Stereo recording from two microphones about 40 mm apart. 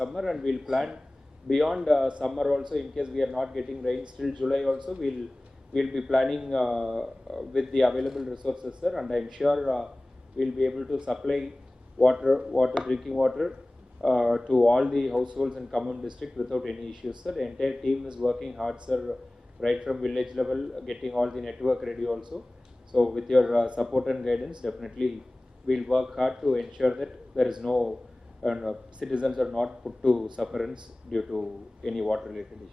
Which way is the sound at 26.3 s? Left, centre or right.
Centre.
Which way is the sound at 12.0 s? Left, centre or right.
Right.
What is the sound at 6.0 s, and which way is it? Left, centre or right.
A man's voice, centre.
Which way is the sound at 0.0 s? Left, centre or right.
Centre.